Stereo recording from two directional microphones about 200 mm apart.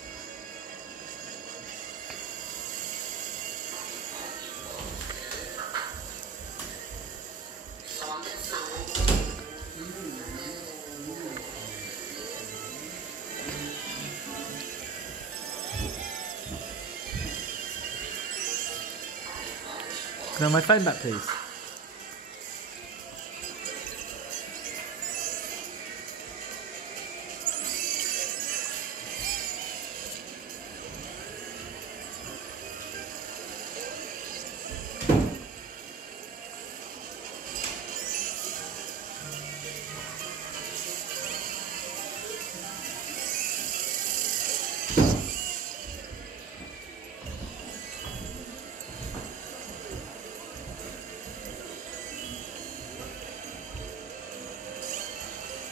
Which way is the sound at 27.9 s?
45° right (ahead or behind).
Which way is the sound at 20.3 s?
20° left (ahead or behind).